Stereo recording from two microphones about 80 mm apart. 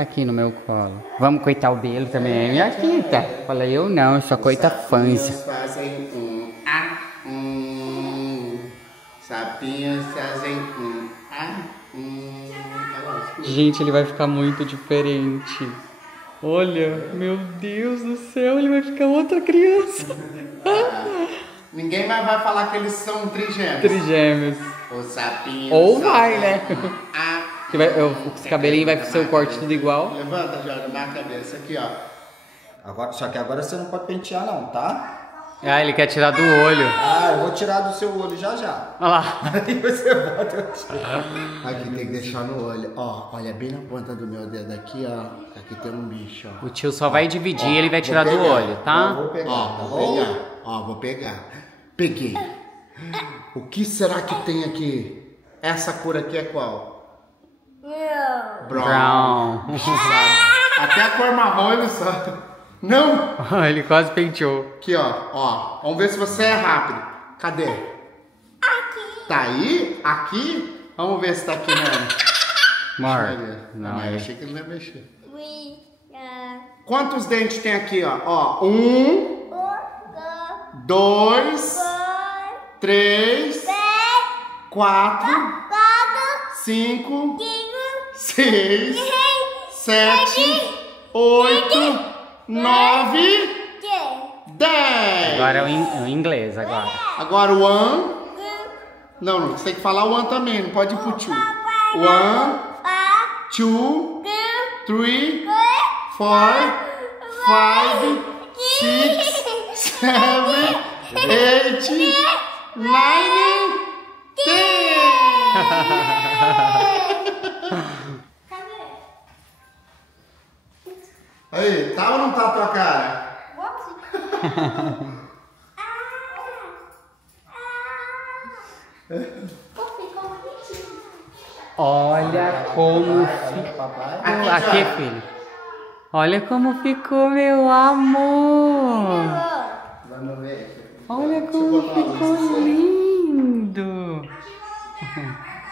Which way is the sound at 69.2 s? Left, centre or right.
Centre.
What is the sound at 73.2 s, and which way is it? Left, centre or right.
A man's voice, centre.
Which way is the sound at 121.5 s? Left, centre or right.
Left.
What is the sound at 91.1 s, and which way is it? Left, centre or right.
Speech, centre.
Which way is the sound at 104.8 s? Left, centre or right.
Centre.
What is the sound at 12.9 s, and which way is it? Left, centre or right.
Speech, centre.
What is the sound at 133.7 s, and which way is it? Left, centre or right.
Speech, right.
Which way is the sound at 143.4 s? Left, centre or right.
Centre.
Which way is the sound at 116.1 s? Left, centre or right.
Centre.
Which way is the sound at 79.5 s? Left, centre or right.
Centre.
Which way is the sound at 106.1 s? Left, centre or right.
Centre.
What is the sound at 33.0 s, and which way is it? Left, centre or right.
Speech, centre.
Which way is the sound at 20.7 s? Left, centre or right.
Centre.